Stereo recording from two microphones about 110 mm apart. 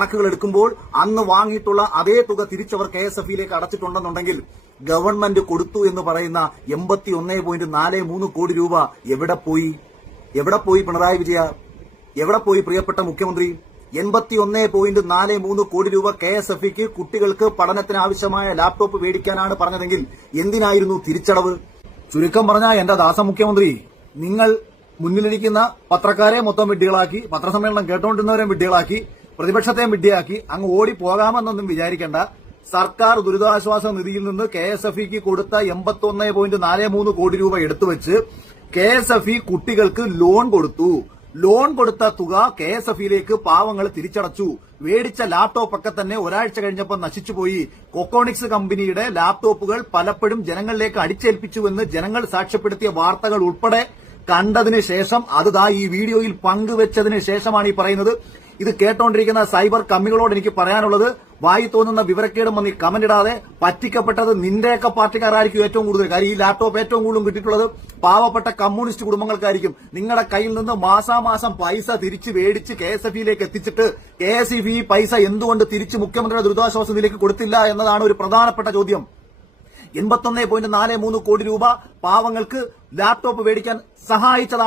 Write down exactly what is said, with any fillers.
കണക്കുകൾ എടുക്കുമ്പോൾ അന്ന് വാങ്ങിയിട്ടുള്ള അതേ തുക തിരിച്ചവർ കെ എസ് എഫ് ഇയിലേക്ക് അടച്ചിട്ടുണ്ടെന്നുണ്ടെങ്കിൽ ഗവൺമെന്റ് കൊടുത്തു എന്ന് പറയുന്ന എൺപത്തി ഒന്നേ പോയിന്റ് നാല് മൂന്ന് കോടി രൂപ എവിടെ പോയി? എവിടെ പോയി പിണറായി വിജയ? എവിടെ പോയി പ്രിയപ്പെട്ട മുഖ്യമന്ത്രി? എൺപത്തി ഒന്നേ പോയിന്റ് നാല് മൂന്ന് കോടി രൂപ കെ എസ് എഫ് ഇക്ക് കുട്ടികൾക്ക് പഠനത്തിന് ആവശ്യമായ ലാപ്ടോപ്പ് മേടിക്കാനാണ് പറഞ്ഞതെങ്കിൽ എന്തിനായിരുന്നു തിരിച്ചടവ്? ചുരുക്കം പറഞ്ഞാൽ എന്റെ ദാസ മുഖ്യമന്ത്രി, നിങ്ങൾ മുന്നിലിരിക്കുന്ന പത്രക്കാരെ മൊത്തം വിഡ്ഢികളാക്കി, പത്രസമ്മേളനം കേട്ടോണ്ടിരുന്നവരെ വിഡ്ഢികളാക്കി, പ്രതിപക്ഷത്തെയും വിഡ്ഢിയാക്കി അങ്ങ് ഓടി പോകാമെന്നൊന്നും വിചാരിക്കേണ്ട. സർക്കാർ ദുരിതാശ്വാസ നിധിയിൽ നിന്ന് കെ എസ് എഫ് ഇക്ക് കൊടുത്ത എൺപത്തി ഒന്നേ പോയിന്റ് നാല് മൂന്ന് കോടി രൂപ എടുത്തുവെച്ച് കെ എസ് എഫ് ഇ കുട്ടികൾക്ക് ലോൺ കൊടുത്തു. ലോൺ കൊടുത്ത തുക കെ എസ് എഫ് ഇയിലേക്ക് പാവങ്ങൾ തിരിച്ചടച്ചു. മേടിച്ച ലാപ്ടോപ്പ് ഒക്കെ തന്നെ ഒരാഴ്ച കഴിഞ്ഞപ്പോൾ നശിച്ചുപോയി. കൊക്കോണിക്സ് കമ്പനിയുടെ ലാപ്ടോപ്പുകൾ പലപ്പോഴും ജനങ്ങളിലേക്ക് അടിച്ചേൽപ്പിച്ചുവെന്ന് ജനങ്ങൾ സാക്ഷ്യപ്പെടുത്തിയ വാർത്തകൾ ഉൾപ്പെടെ കണ്ടതിന് ശേഷം അത് ദാ ഈ വീഡിയോയിൽ പങ്കുവെച്ചതിന് ശേഷമാണ് ഈ പറയുന്നത്. ഇത് കേട്ടോണ്ടിരിക്കുന്ന സൈബർ കമ്മികളോട് എനിക്ക് പറയാനുള്ളത്, വായി തോന്നുന്ന വിവരക്കേടും വന്ന് കമന്റ് ഇടാതെ. പറ്റിക്കപ്പെട്ടത് നിന്റെയൊക്കെ പാർട്ടിക്കാരായിരിക്കും ഏറ്റവും കൂടുതൽ. കാര്യം ഈ ലാപ്ടോപ്പ് ഏറ്റവും കൂടുതലും കിട്ടിയിട്ടുള്ളത് പാവപ്പെട്ട കമ്മ്യൂണിസ്റ്റ് കുടുംബങ്ങൾക്കായിരിക്കും. നിങ്ങളുടെ കയ്യിൽ നിന്ന് മാസാമാസം പൈസ തിരിച്ച് മേടിച്ച് K S F ഇയിലേക്ക് എത്തിച്ചിട്ട് K S F E പൈസ എന്തുകൊണ്ട് തിരിച്ച് മുഖ്യമന്ത്രിയുടെ ദുരിതാശ്വാസ നിധിയിലേക്ക് കൊടുത്തില്ല എന്നതാണ് ഒരു പ്രധാനപ്പെട്ട ചോദ്യം. എൺപത്തി ഒന്നേ പോയിന്റ് നാല് മൂന്ന് കോടി രൂപ പാവങ്ങൾക്ക് ലാപ്ടോപ്പ് മേടിക്കാൻ സഹായിച്ചതാണ്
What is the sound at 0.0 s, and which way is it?
Speech, 20° left (ahead or behind).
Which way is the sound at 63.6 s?
20° left (ahead or behind).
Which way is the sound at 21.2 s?
25° left (ahead or behind).